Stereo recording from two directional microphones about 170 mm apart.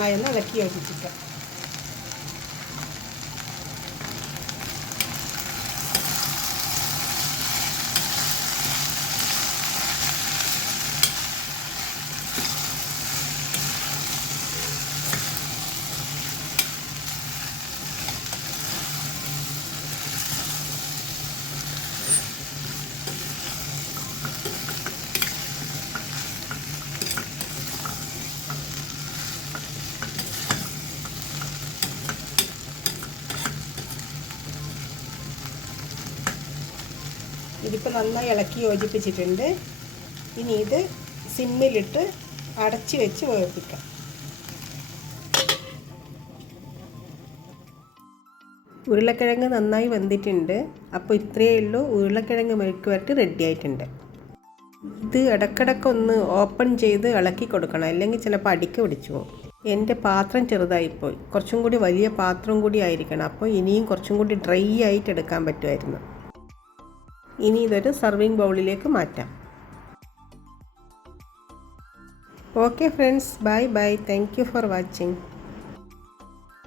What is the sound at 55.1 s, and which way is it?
A woman's voice, 15° left (ahead or behind).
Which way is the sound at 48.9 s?
20° left (ahead or behind).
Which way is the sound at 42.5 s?
40° left (ahead or behind).